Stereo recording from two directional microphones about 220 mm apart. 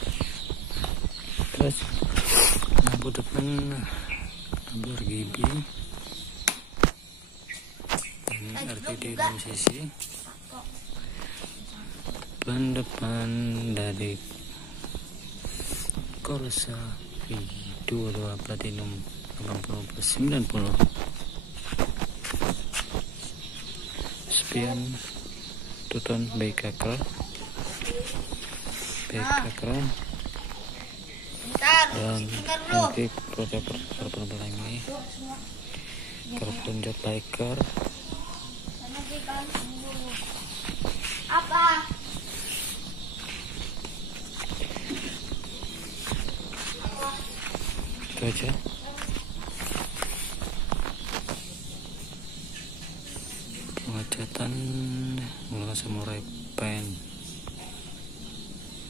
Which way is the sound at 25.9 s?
Centre (ahead or behind).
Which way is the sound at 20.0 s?
15° left (ahead or behind).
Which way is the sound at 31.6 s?
15° left (ahead or behind).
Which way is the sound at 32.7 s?
5° right (ahead or behind).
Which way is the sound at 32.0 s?
10° left (ahead or behind).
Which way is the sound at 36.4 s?
5° left (ahead or behind).